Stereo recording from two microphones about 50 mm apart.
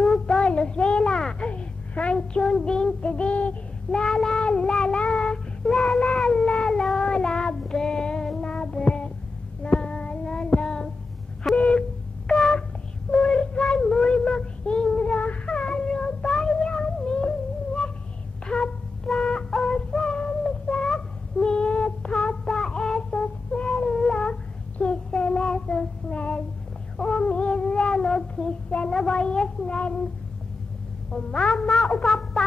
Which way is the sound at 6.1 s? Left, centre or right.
Centre.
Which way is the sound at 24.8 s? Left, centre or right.
Left.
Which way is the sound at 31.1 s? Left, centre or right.
Centre.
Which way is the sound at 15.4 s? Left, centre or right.
Centre.